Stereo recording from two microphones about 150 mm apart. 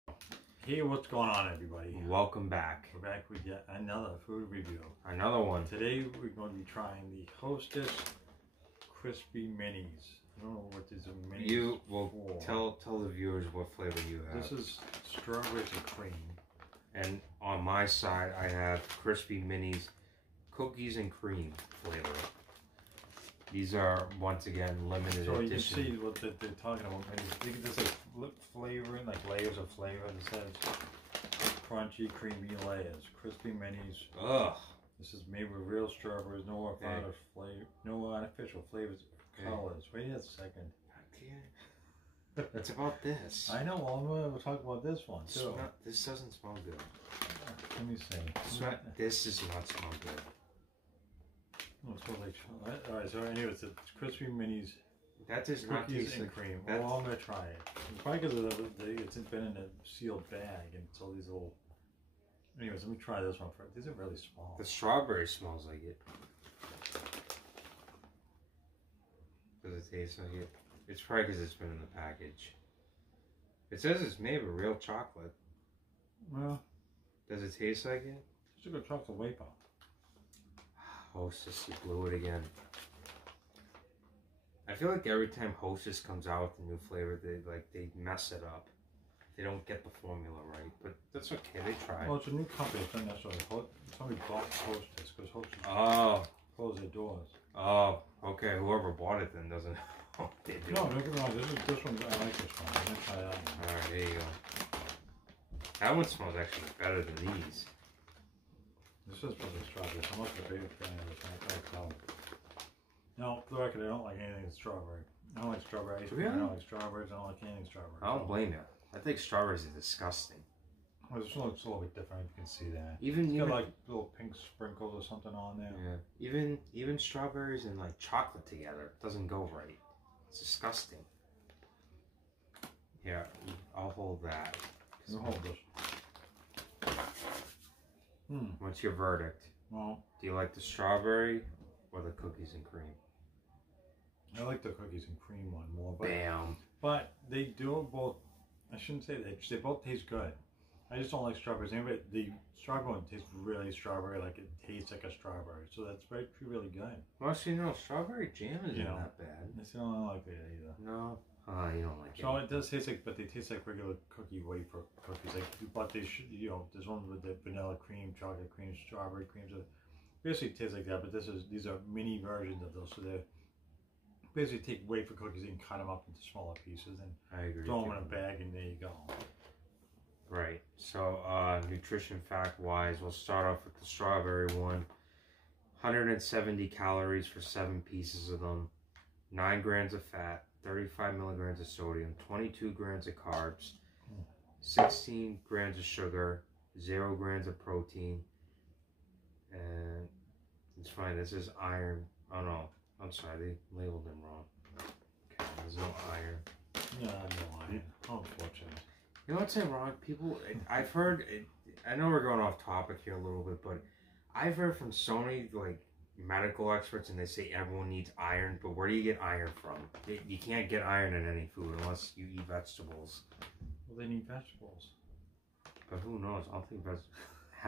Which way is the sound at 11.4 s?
20° right (ahead or behind).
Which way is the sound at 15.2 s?
15° left (ahead or behind).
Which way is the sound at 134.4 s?
15° left (ahead or behind).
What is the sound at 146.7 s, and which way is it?
Speech, 10° left (ahead or behind).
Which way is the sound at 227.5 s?
20° right (ahead or behind).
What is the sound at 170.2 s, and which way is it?
Speech, 10° left (ahead or behind).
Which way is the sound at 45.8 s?
15° right (ahead or behind).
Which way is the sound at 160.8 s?
20° right (ahead or behind).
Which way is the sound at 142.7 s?
10° right (ahead or behind).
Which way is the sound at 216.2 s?
20° right (ahead or behind).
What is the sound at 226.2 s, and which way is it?
Speech, 20° right (ahead or behind).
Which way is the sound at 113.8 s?
10° left (ahead or behind).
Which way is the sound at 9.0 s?
10° left (ahead or behind).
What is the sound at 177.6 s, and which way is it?
Speech, 10° left (ahead or behind).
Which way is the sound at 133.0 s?
20° right (ahead or behind).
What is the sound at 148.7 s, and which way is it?
Speech, 10° left (ahead or behind).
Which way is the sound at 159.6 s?
10° left (ahead or behind).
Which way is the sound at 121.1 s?
10° left (ahead or behind).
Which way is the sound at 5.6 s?
10° left (ahead or behind).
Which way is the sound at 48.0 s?
5° right (ahead or behind).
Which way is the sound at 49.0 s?
15° right (ahead or behind).